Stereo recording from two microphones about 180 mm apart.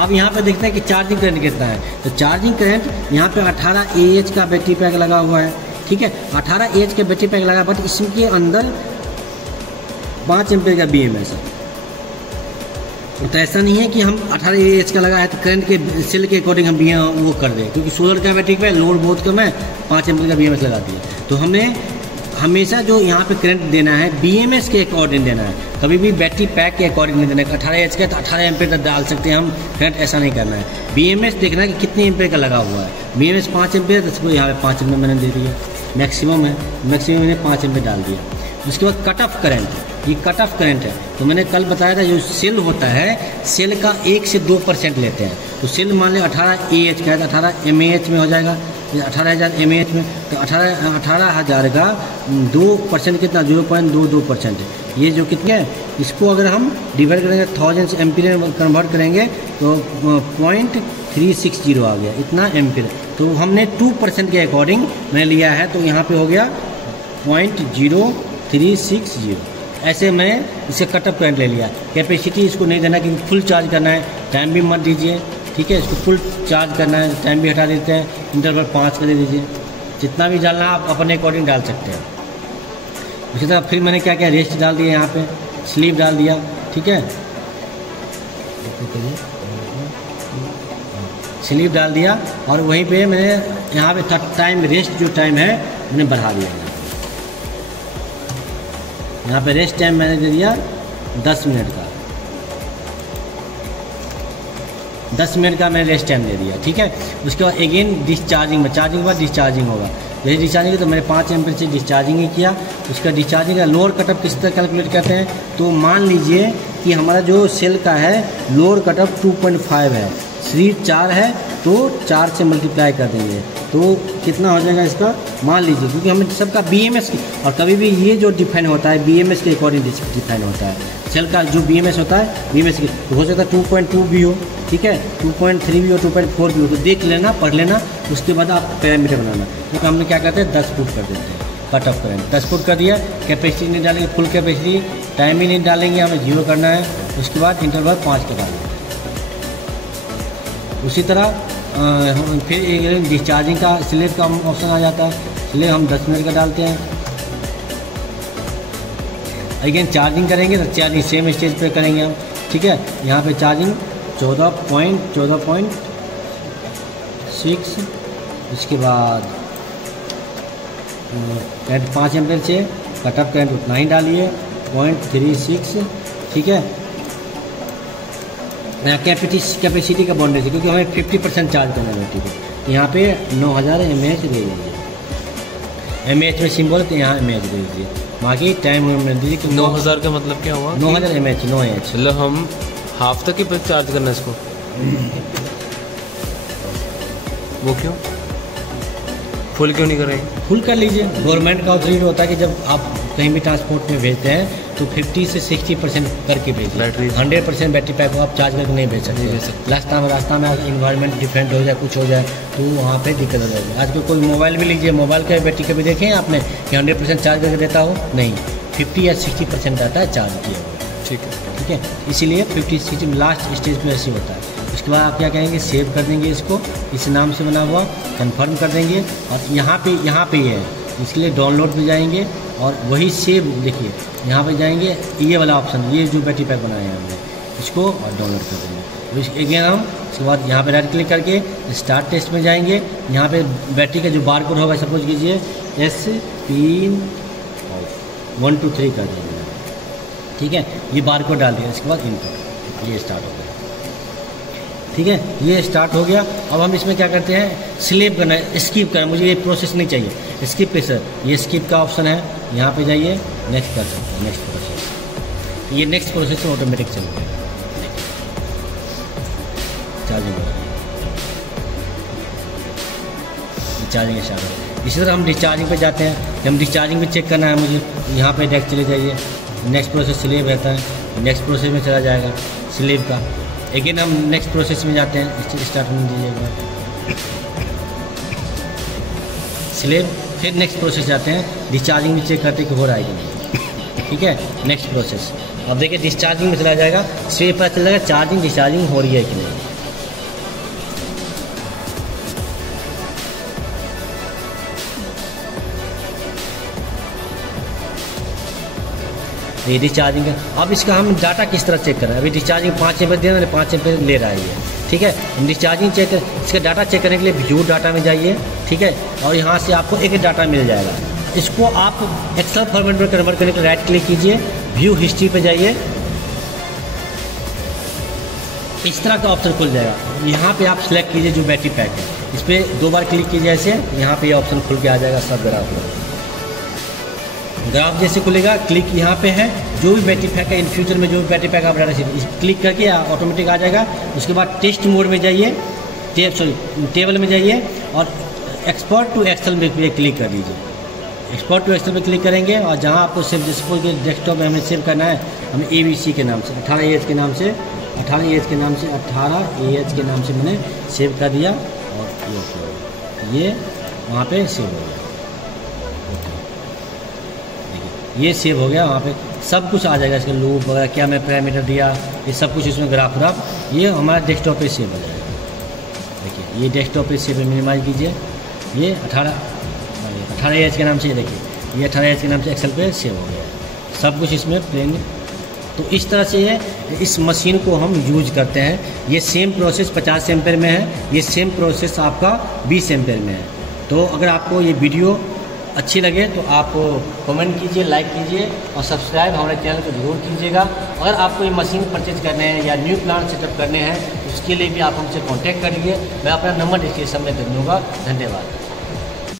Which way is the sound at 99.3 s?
75° right (ahead or behind).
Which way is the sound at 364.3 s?
70° right (ahead or behind).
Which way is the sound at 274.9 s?
65° right (ahead or behind).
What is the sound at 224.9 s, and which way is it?
Speech, 70° right (ahead or behind).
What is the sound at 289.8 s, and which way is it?
A man's voice, 70° right (ahead or behind).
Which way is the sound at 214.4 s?
75° right (ahead or behind).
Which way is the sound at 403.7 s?
15° right (ahead or behind).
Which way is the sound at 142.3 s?
70° right (ahead or behind).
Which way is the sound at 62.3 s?
60° right (ahead or behind).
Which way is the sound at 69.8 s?
70° right (ahead or behind).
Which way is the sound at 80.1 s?
70° right (ahead or behind).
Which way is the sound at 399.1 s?
10° right (ahead or behind).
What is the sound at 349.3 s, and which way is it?
A man's voice, 70° right (ahead or behind).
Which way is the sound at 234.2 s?
75° right (ahead or behind).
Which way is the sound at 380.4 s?
60° right (ahead or behind).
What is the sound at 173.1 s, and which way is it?
A man's voice, 75° right (ahead or behind).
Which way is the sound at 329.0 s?
70° right (ahead or behind).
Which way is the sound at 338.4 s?
65° right (ahead or behind).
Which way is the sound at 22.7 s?
65° right (ahead or behind).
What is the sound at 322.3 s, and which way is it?
Speech, 65° right (ahead or behind).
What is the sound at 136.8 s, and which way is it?
Speech, 65° right (ahead or behind).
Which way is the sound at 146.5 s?
65° right (ahead or behind).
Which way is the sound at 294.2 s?
70° right (ahead or behind).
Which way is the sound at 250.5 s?
75° right (ahead or behind).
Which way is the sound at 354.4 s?
70° right (ahead or behind).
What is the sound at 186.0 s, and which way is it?
A man's voice, 70° right (ahead or behind).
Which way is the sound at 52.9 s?
65° right (ahead or behind).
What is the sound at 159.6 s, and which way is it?
A man's voice, 85° right.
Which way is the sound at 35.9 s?
65° right (ahead or behind).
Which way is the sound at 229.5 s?
75° right (ahead or behind).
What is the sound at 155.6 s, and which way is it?
Speech, 75° right (ahead or behind).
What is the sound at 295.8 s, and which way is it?
Speech, 55° right (ahead or behind).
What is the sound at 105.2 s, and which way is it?
A man's voice, 75° right (ahead or behind).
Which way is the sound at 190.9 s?
75° right (ahead or behind).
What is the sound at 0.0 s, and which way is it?
A man's voice, 65° right (ahead or behind).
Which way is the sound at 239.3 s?
80° right.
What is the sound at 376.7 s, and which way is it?
A man's voice, 65° right (ahead or behind).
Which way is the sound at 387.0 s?
60° right (ahead or behind).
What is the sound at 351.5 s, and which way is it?
A man's voice, 70° right (ahead or behind).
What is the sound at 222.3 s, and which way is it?
Speech, 75° right (ahead or behind).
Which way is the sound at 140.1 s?
70° right (ahead or behind).